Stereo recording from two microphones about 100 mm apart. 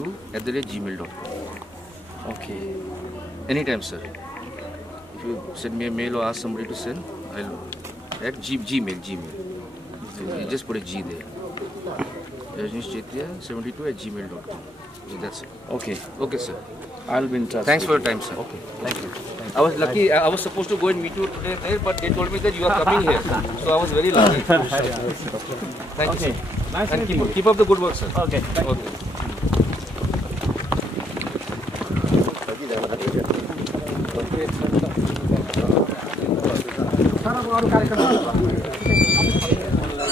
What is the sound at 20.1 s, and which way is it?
Speech, 15° left (ahead or behind).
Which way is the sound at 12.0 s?
10° right (ahead or behind).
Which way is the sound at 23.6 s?
20° left (ahead or behind).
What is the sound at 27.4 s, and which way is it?
Speech, 25° left (ahead or behind).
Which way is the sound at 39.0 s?
15° right (ahead or behind).